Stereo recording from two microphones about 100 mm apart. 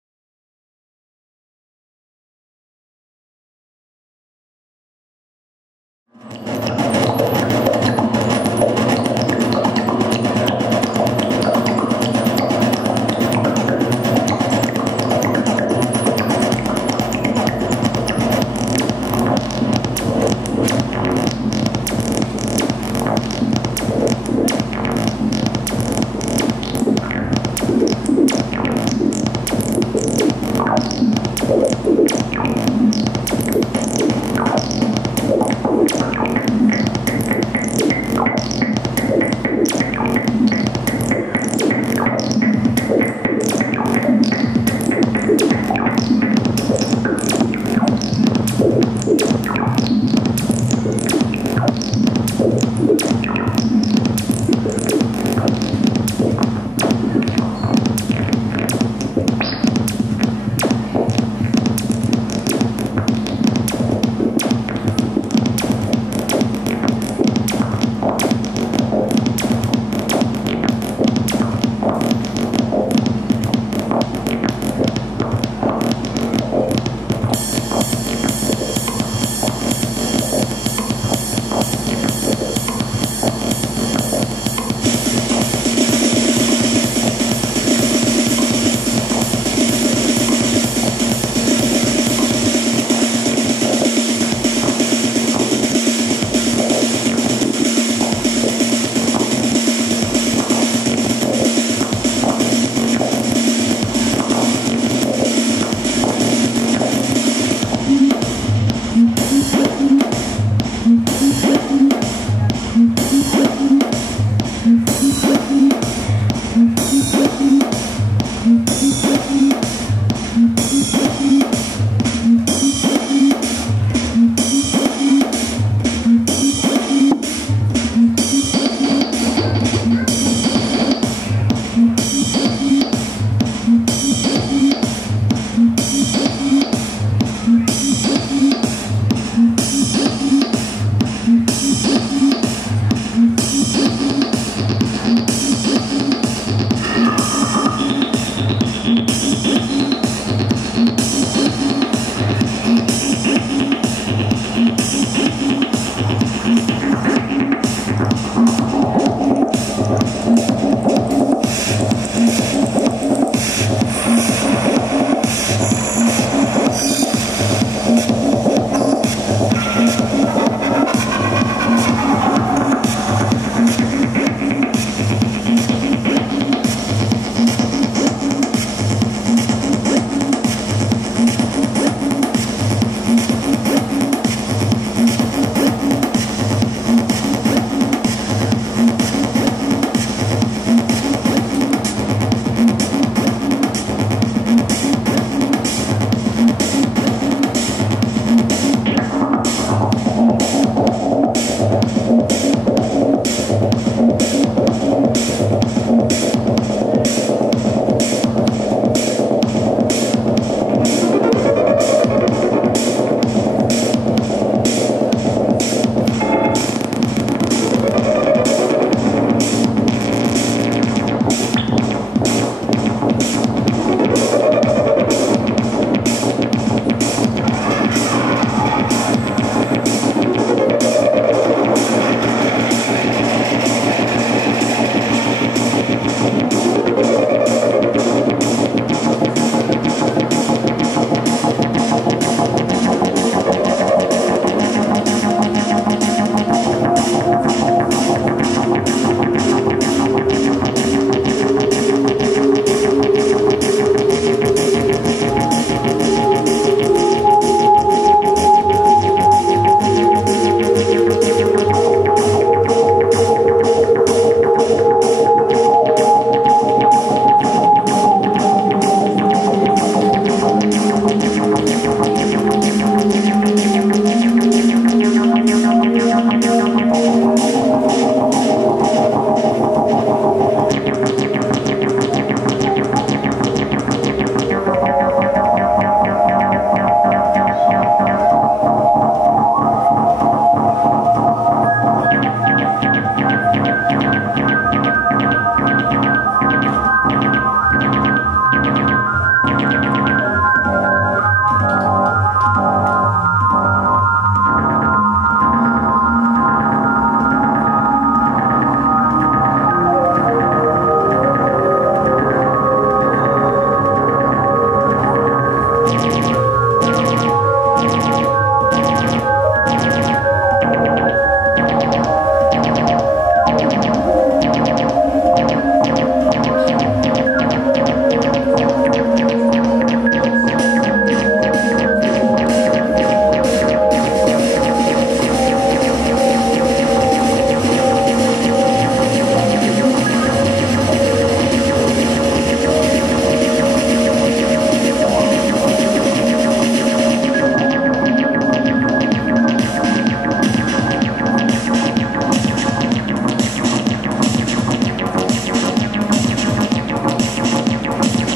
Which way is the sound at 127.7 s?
35° right (ahead or behind).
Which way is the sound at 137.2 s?
35° right (ahead or behind).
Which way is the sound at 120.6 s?
35° right (ahead or behind).